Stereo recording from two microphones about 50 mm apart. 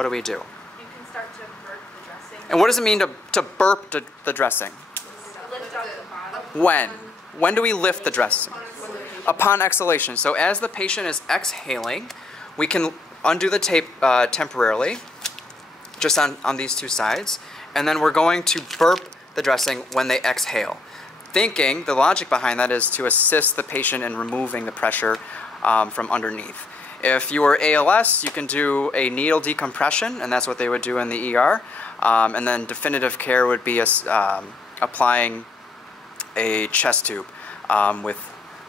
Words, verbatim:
What do we do? You can start to burp the dressing. And what does it mean to, to burp the, the dressing? Lift up the bottom. When? When do we lift the dressing? Upon exhalation. So as the patient is exhaling, we can undo the tape uh, temporarily, just on, on these two sides, and then we're going to burp the dressing when they exhale. Thinking, the logic behind that is to assist the patient in removing the pressure um, from underneath. If you are A L S, you can do a needle decompression, and that's what they would do in the E R. Um, and then definitive care would be a, um, applying a chest tube um, with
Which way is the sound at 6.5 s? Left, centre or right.
Left.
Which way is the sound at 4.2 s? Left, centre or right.
Left.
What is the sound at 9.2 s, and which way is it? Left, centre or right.
A man's voice, left.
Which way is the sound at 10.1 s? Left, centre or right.
Left.